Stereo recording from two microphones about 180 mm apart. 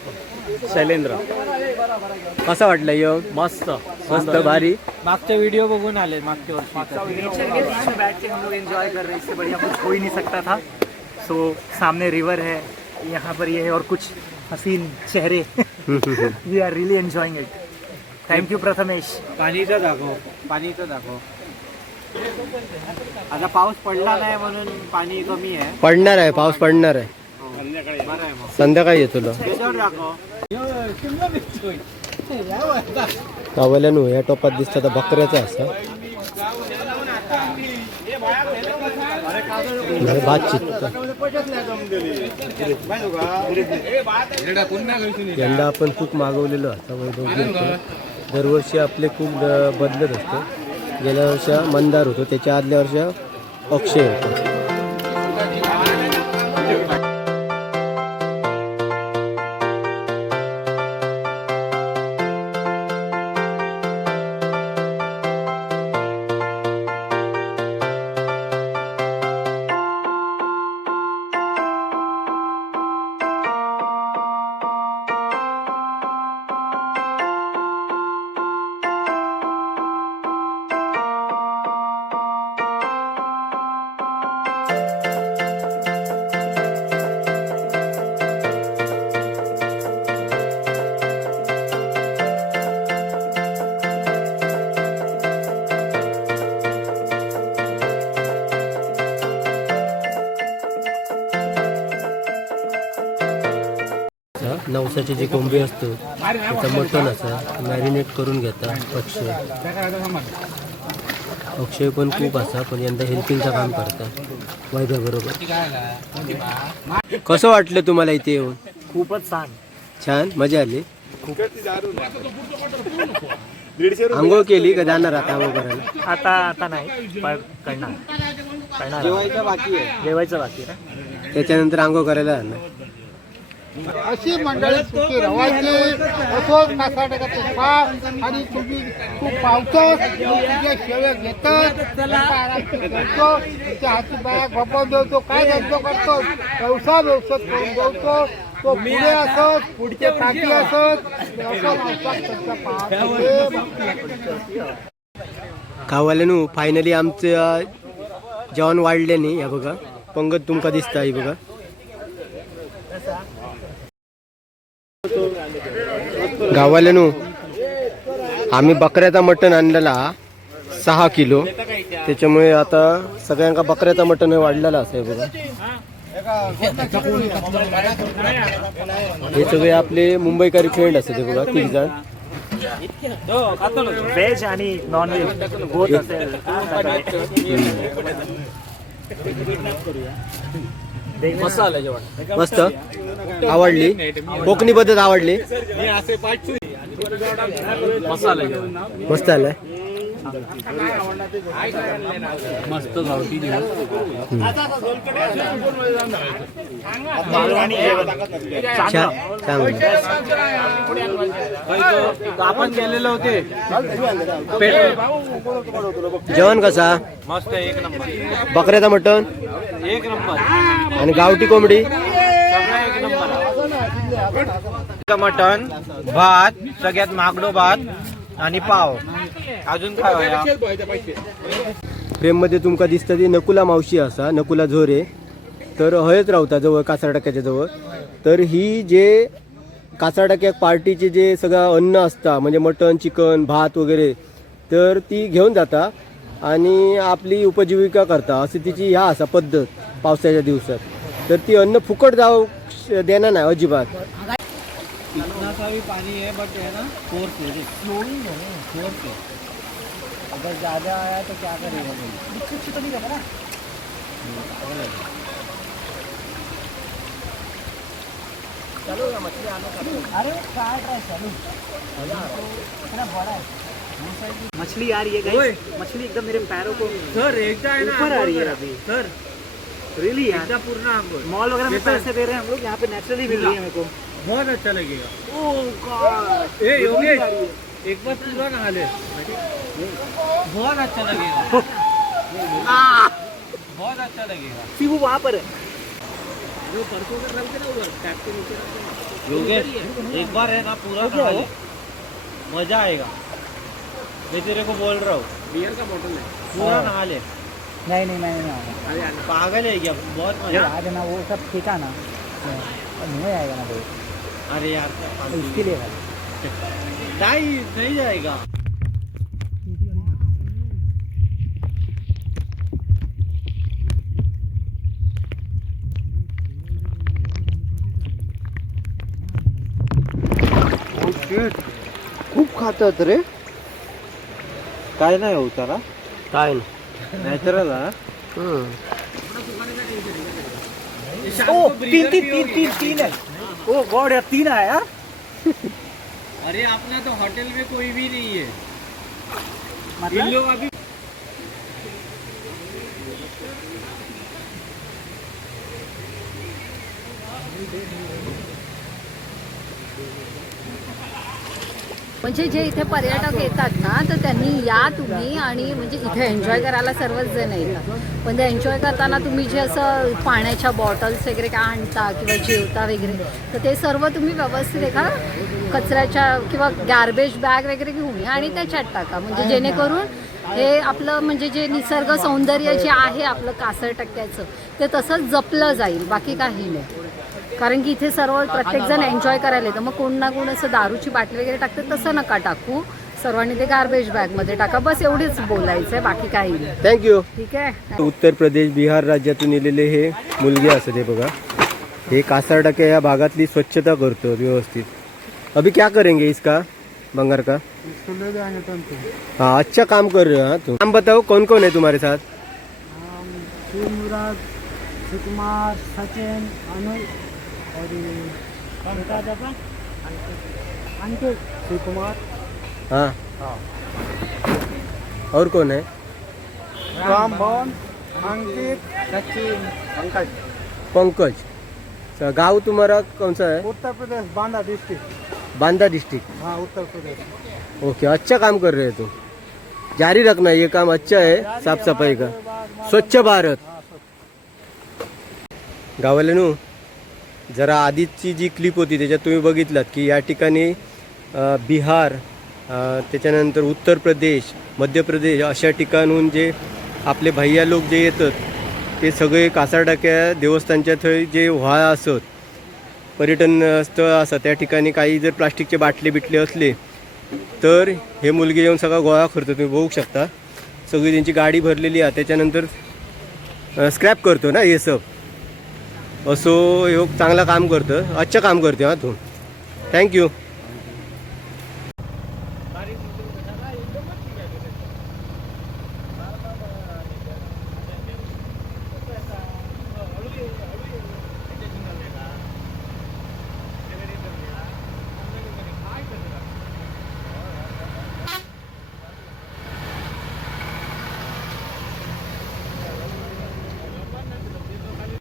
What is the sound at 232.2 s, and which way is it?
Speech, 10° left (ahead or behind).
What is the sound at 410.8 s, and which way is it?
Speech, 10° left (ahead or behind).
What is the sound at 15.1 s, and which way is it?
Speech, 30° left (ahead or behind).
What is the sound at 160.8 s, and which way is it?
A man's voice, 5° left (ahead or behind).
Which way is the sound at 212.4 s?
15° right (ahead or behind).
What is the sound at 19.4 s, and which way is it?
Speech, 55° right (ahead or behind).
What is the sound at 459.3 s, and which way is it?
Speech, 5° left (ahead or behind).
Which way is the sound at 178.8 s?
45° left (ahead or behind).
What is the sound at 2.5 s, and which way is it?
Speech, 5° left (ahead or behind).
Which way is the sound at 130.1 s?
Centre (ahead or behind).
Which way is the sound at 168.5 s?
Centre (ahead or behind).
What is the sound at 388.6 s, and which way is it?
Speech, 5° left (ahead or behind).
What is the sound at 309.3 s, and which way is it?
Speech, 40° left (ahead or behind).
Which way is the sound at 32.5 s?
25° right (ahead or behind).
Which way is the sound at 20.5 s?
20° right (ahead or behind).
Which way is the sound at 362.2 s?
5° right (ahead or behind).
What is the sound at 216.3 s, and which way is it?
A man's voice, 5° left (ahead or behind).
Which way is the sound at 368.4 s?
Centre (ahead or behind).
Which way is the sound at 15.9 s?
15° left (ahead or behind).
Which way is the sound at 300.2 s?
40° left (ahead or behind).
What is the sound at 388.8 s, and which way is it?
A woman's voice, 10° right (ahead or behind).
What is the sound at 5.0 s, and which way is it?
Speech, 35° right (ahead or behind).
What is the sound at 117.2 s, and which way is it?
Speech, centre (ahead or behind).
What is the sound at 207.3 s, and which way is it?
A man's voice, 5° left (ahead or behind).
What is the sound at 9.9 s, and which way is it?
Speech, 10° left (ahead or behind).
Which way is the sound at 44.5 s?
65° right (ahead or behind).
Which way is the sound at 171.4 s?
15° left (ahead or behind).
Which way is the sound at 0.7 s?
15° right (ahead or behind).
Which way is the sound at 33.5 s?
25° left (ahead or behind).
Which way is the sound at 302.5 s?
40° left (ahead or behind).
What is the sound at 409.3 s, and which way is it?
Speech, 15° left (ahead or behind).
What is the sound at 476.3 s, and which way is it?
Speech, 5° left (ahead or behind).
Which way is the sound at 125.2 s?
50° left (ahead or behind).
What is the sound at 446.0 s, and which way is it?
Speech, centre (ahead or behind).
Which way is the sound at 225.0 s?
5° left (ahead or behind).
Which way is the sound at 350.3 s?
65° left (ahead or behind).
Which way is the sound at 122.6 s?
50° left (ahead or behind).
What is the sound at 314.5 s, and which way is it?
Speech, 40° left (ahead or behind).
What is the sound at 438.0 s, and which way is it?
Speech, 15° left (ahead or behind).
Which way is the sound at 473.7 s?
5° left (ahead or behind).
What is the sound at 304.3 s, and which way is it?
Speech, 40° left (ahead or behind).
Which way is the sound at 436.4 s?
15° right (ahead or behind).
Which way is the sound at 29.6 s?
15° right (ahead or behind).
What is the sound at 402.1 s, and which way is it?
Speech, 15° left (ahead or behind).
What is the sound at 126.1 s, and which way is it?
Speech, 5° left (ahead or behind).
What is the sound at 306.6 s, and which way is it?
Speech, 40° left (ahead or behind).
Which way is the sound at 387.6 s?
Centre (ahead or behind).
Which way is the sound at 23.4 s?
20° right (ahead or behind).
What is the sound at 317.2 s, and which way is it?
Speech, 45° left (ahead or behind).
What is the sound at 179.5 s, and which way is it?
A man's voice, 5° left (ahead or behind).